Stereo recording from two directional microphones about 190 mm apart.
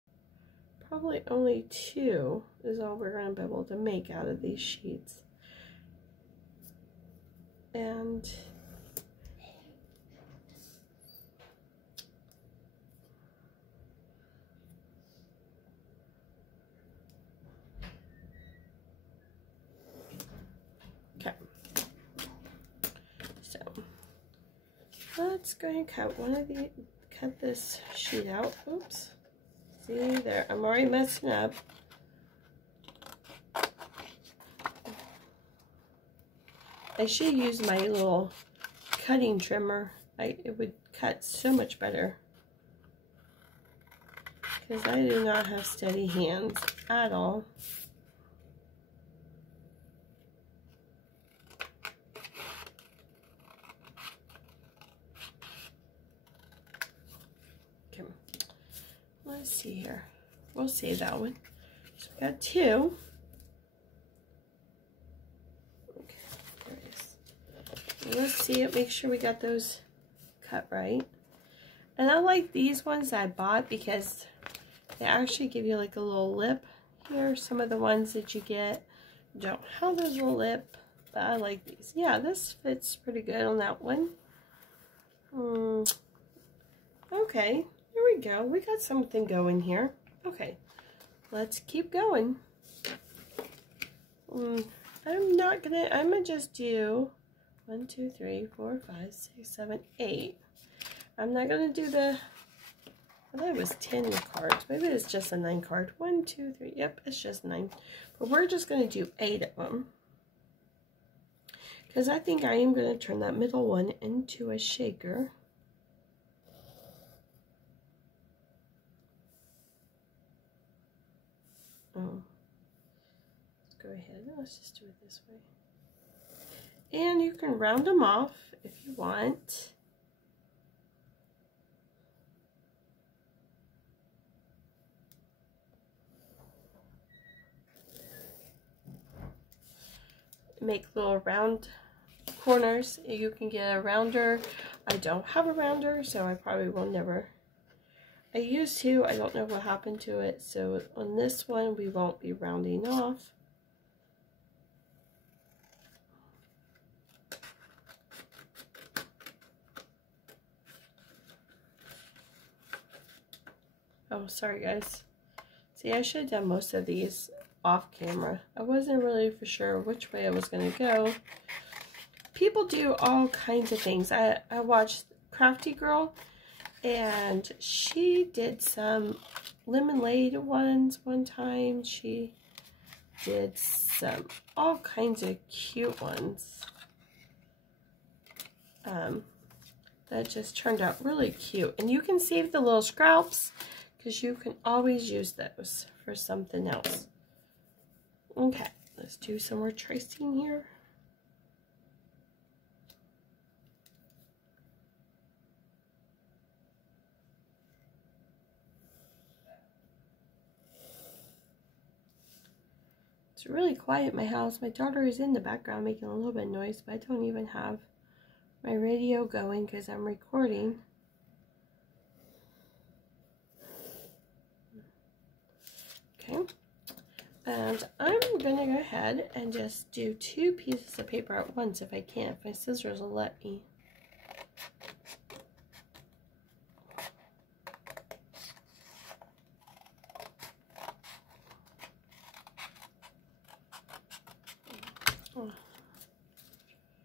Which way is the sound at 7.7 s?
30° right (ahead or behind).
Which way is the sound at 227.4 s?
30° right (ahead or behind).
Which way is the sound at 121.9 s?
25° right (ahead or behind).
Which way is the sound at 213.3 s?
25° right (ahead or behind).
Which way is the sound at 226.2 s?
30° right (ahead or behind).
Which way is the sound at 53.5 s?
10° right (ahead or behind).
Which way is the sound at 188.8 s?
35° right (ahead or behind).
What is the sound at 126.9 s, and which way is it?
Speech, 25° right (ahead or behind).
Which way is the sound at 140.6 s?
25° right (ahead or behind).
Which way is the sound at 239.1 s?
5° right (ahead or behind).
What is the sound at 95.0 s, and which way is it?
Speech, 35° right (ahead or behind).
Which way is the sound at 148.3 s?
35° right (ahead or behind).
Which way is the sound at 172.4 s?
30° right (ahead or behind).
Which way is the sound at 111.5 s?
30° right (ahead or behind).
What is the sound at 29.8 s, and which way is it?
Speech, 15° right (ahead or behind).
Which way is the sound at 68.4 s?
35° right (ahead or behind).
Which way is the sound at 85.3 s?
25° right (ahead or behind).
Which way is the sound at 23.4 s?
30° right (ahead or behind).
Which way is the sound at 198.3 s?
35° right (ahead or behind).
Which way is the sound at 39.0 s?
35° right (ahead or behind).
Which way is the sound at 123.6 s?
25° right (ahead or behind).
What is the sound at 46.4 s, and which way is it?
Speech, 10° right (ahead or behind).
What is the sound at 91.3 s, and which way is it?
Speech, 30° right (ahead or behind).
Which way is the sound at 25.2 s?
30° right (ahead or behind).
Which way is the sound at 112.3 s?
30° right (ahead or behind).